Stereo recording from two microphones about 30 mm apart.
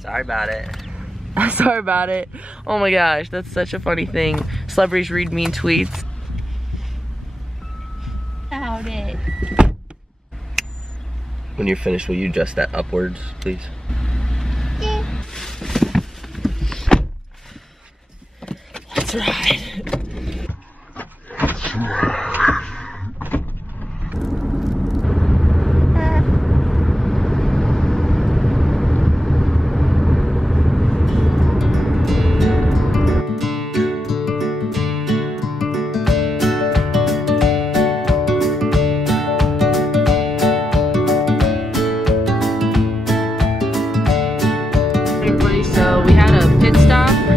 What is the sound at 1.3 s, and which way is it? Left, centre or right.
A man's voice, right.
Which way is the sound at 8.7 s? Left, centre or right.
Centre.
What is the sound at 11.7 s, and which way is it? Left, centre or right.
Speech, right.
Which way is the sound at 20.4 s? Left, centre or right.
Left.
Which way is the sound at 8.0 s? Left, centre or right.
Centre.